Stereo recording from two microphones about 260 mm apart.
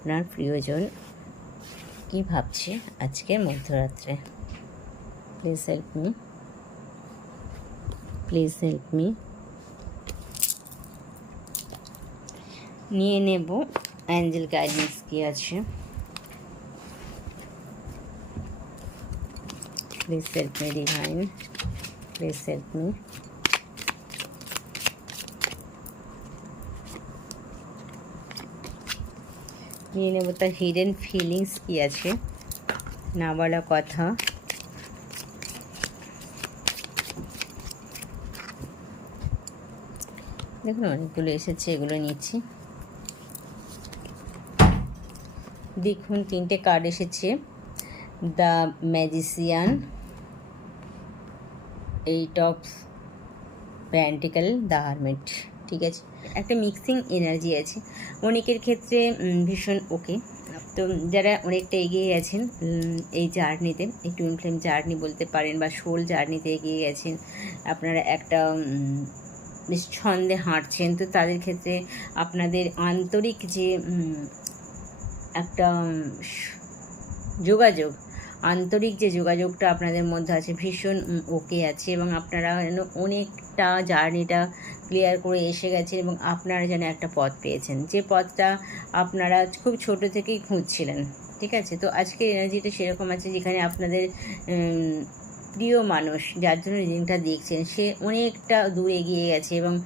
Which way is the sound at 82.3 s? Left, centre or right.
Centre.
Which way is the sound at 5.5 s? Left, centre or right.
Centre.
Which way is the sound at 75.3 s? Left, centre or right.
Centre.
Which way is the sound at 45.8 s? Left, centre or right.
Centre.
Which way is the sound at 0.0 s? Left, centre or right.
Centre.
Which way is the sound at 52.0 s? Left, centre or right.
Centre.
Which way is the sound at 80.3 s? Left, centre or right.
Centre.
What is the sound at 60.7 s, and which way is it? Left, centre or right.
Speech, centre.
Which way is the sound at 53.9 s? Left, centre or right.
Centre.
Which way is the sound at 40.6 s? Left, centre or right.
Left.